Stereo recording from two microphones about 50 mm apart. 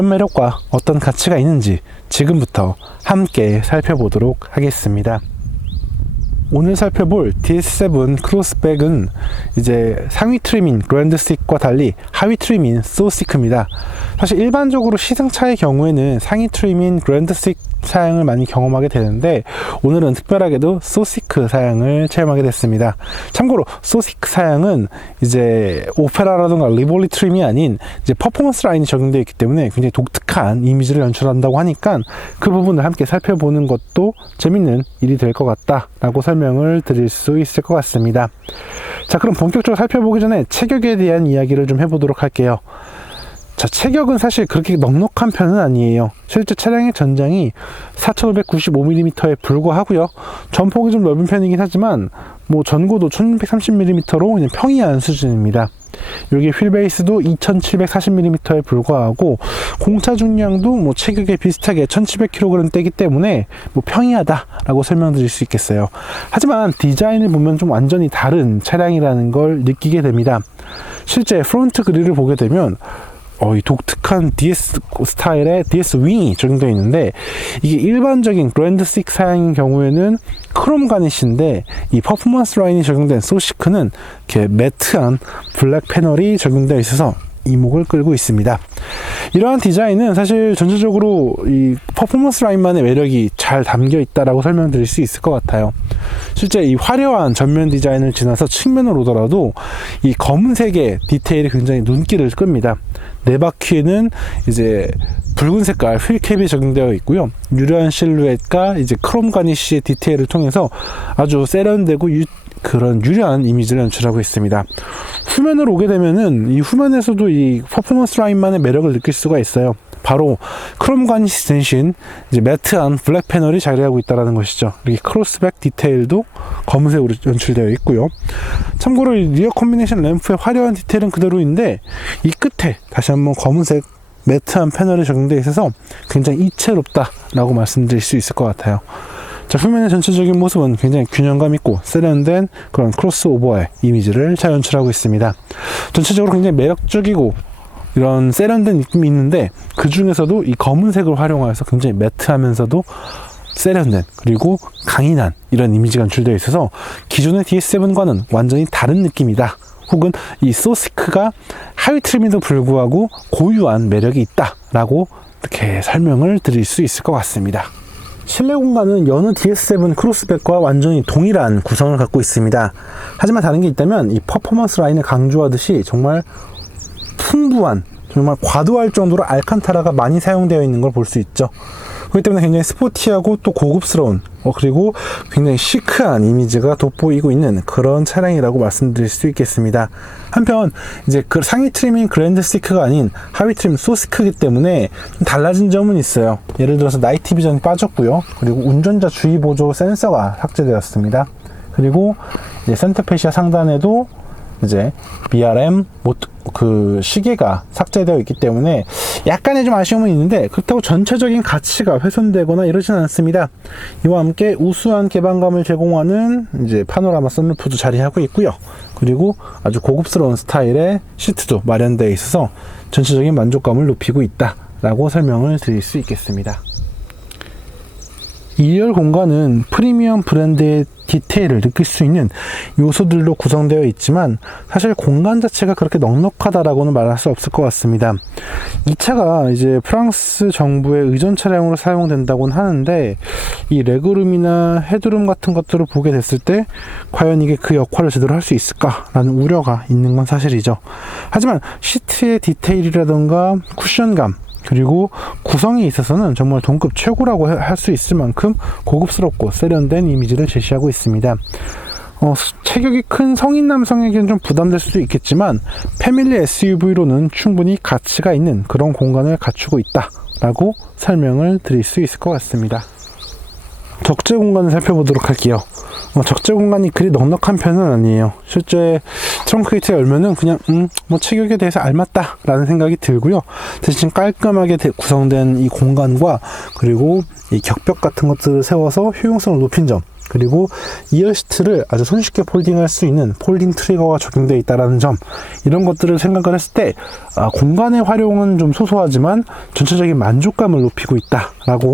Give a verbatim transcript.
매력과 어떤 가치가 있는지 지금부터 함께 살펴보도록 하겠습니다. 오늘 살펴볼 디 에스 세븐 크로스백은 이제 상위 트림인 그랜드식과 달리 하위 트림인 소시크입니다. 사실 일반적으로 시승차의 경우에는 상위 트림인 그랜드식 사양을 많이 경험하게 되는데 오늘은 특별하게도 소시크 사양을 체험하게 됐습니다. 참고로 소시크 사양은 이제 오페라라든가 리볼리 트림이 아닌 이제 퍼포먼스 라인이 적용되어 있기 때문에 굉장히 독특한 이미지를 연출한다고 하니까 그 부분을 함께 살펴보는 것도 재밌는 일이 될 것 같다 라고 설명을 드릴 수 있을 것 같습니다. 자, 그럼 본격적으로 살펴보기 전에 체격에 대한 이야기를 좀 해보도록 할게요. 자, 체격은 사실 그렇게 넉넉한 편은 아니에요. 실제 차량의 전장이 사천오백구십오 밀리미터에 불과하고요. 전폭이 좀 넓은 편이긴 하지만 뭐 전고도 천육백삼십 밀리미터로 그냥 평이한 수준입니다. 여기 휠베이스도 이천칠백사십 밀리미터에 불과하고 공차 중량도 뭐 체격에 비슷하게 천칠백 킬로그램대이기 때문에 뭐 평이하다 라고 설명드릴 수 있겠어요. 하지만 디자인을 보면 좀 완전히 다른 차량이라는 걸 느끼게 됩니다. 실제 프론트 그릴을 보게 되면 어, 이 독특한 디에스 스타일의 디에스 윙이 적용되어 있는데 이게 일반적인 그랜드식 사양인 경우에는 크롬 가니쉬인데 이 퍼포먼스 라인이 적용된 소시크는 이렇게 매트한 블랙 패널이 적용되어 있어서 이목을 끌고 있습니다. 이러한 디자인은 사실 전체적으로 이 퍼포먼스 라인만의 매력이 잘 담겨 있다라고 설명드릴 수 있을 것 같아요. 실제 이 화려한 전면 디자인을 지나서 측면을 오더라도 이 검은색의 디테일이 굉장히 눈길을 끕니다. 네 바퀴에는 이제 붉은 색깔 휠캡이 적용되어 있고요. 유려한 실루엣과 이제 크롬 가니쉬의 디테일을 통해서 아주 세련되고 유, 그런 유려한 이미지를 연출하고 있습니다. 후면으로 오게 되면은 이 후면에서도 이 퍼포먼스 라인만의 매력을 느낄 수가 있어요. 바로 크롬 가니쉬 대신 이제 매트한 블랙 패널이 자리하고 있다는 것이죠. 이렇게 크로스백 디테일도 검은색으로 연출되어 있고요. 참고로 이 리어 콤비네이션 램프의 화려한 디테일은 그대로인데 이 끝에 다시 한번 검은색 매트한 패널이 적용되어 있어서 굉장히 이채롭다 라고 말씀드릴 수 있을 것 같아요. 자, 후면의 전체적인 모습은 굉장히 균형감 있고 세련된 그런 크로스오버의 이미지를 잘 연출하고 있습니다. 전체적으로 굉장히 매력적이고 이런 세련된 느낌이 있는데 그 중에서도 이 검은색을 활용해서 굉장히 매트하면서도 세련된 그리고 강인한 이런 이미지가 연출되어 있어서 기존의 디 에스 세븐과는 완전히 다른 느낌이다, 혹은 이 소시크가 하위 트림에도 불구하고 고유한 매력이 있다 라고 이렇게 설명을 드릴 수 있을 것 같습니다. 실내 공간은 여느 디 에스 세븐 크로스백과 완전히 동일한 구성을 갖고 있습니다. 하지만 다른 게 있다면 이 퍼포먼스 라인을 강조하듯이 정말 풍부한, 정말 과도할 정도로 알칸타라가 많이 사용되어 있는 걸 볼 수 있죠. 그렇기 때문에 굉장히 스포티하고 또 고급스러운 어, 그리고 굉장히 시크한 이미지가 돋보이고 있는 그런 차량이라고 말씀드릴 수 있겠습니다. 한편 이제 그 상위 트림인 그랜드 시크가 아닌 하위 트림 소시크이기 때문에 달라진 점은 있어요. 예를 들어서 나이트 비전이 빠졌고요. 그리고 운전자 주의 보조 센서가 삭제되었습니다. 그리고 이제 센터페시아 상단에도 이제 비알엠 모트, 그 시계가 삭제되어 있기 때문에 약간의 좀 아쉬움은 있는데 그렇다고 전체적인 가치가 훼손되거나 이러진 않습니다. 이와 함께 우수한 개방감을 제공하는 이제 파노라마 선루프도 자리하고 있고요. 그리고 아주 고급스러운 스타일의 시트도 마련되어 있어서 전체적인 만족감을 높이고 있다 라고 설명을 드릴 수 있겠습니다. 이 열 공간은 프리미엄 브랜드의 디테일을 느낄 수 있는 요소들로 구성되어 있지만 사실 공간 자체가 그렇게 넉넉하다라고는 말할 수 없을 것 같습니다. 이 차가 이제 프랑스 정부의 의전 차량으로 사용된다고는 하는데 이 레그룸이나 헤드룸 같은 것들을 보게 됐을 때 과연 이게 그 역할을 제대로 할 수 있을까라는 우려가 있는 건 사실이죠. 하지만 시트의 디테일이라던가 쿠션감 그리고 구성에 있어서는 정말 동급 최고라고 할 수 있을 만큼 고급스럽고 세련된 이미지를 제시하고 있습니다. 어, 체격이 큰 성인 남성에게는 좀 부담될 수도 있겠지만 패밀리 에스유브이로는 충분히 가치가 있는 그런 공간을 갖추고 있다 라고 설명을 드릴 수 있을 것 같습니다. 적재 공간을 살펴보도록 할게요. 어, 적재 공간이 그리 넉넉한 편은 아니에요. 실제 트렁크 게이트에 열면은 그냥 음, 뭐 체격에 대해서 알맞다 라는 생각이 들고요. 대신 깔끔하게 대, 구성된 이 공간과 그리고 이 격벽 같은 것들을 세워서 효용성을 높인 점, 그리고 이열 시트를 아주 손쉽게 폴딩할 수 있는 폴딩 트리거가 적용되어 있다는 점, 이런 것들을 생각을 했을 때 아, 공간의 활용은 좀 소소하지만 전체적인 만족감을 높이고 있다 라고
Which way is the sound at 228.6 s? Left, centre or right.
Right.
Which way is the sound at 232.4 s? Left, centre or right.
Centre.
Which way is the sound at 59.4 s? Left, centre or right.
Centre.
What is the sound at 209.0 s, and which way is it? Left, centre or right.
Speech, centre.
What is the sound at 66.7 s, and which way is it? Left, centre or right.
Speech, right.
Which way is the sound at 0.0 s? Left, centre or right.
Centre.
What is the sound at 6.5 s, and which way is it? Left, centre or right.
Speech, centre.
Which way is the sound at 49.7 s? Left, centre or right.
Centre.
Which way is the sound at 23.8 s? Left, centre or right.
Centre.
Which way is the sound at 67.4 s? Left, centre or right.
Right.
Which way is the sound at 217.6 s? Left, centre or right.
Centre.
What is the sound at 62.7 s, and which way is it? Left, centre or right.
Speech, right.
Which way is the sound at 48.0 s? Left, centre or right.
Right.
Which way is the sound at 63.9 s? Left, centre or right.
Centre.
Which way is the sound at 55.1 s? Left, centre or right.
Right.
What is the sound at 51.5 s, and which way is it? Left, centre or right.
Speech, right.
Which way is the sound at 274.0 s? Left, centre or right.
Right.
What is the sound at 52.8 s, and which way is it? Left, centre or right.
Speech, right.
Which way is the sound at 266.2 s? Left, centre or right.
Centre.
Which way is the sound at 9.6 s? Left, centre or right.
Right.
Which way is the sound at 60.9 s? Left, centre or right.
Centre.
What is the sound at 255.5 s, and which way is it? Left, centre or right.
Speech, right.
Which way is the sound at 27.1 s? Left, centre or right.
Centre.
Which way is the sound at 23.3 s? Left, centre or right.
Centre.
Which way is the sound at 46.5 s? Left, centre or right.
Right.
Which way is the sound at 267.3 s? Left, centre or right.
Right.